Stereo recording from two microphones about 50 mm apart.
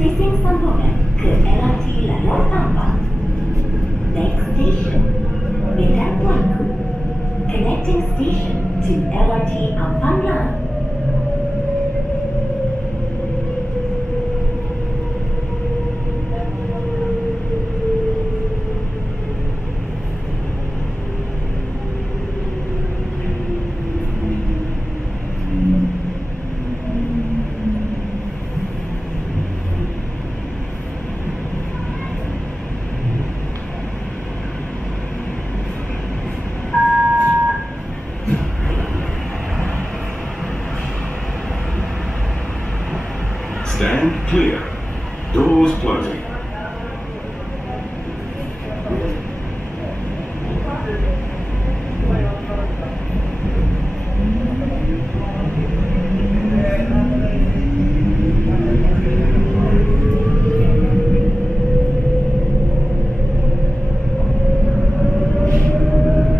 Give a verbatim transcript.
Facing sambungan ke L R T Lalor Tambang. Next station, Medan Tuanku. Connecting station to L R T Ampang Line. Stand clear. Doors closing.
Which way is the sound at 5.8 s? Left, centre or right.
Centre.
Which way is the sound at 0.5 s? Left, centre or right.
Centre.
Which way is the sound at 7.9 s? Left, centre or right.
Left.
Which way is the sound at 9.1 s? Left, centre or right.
Centre.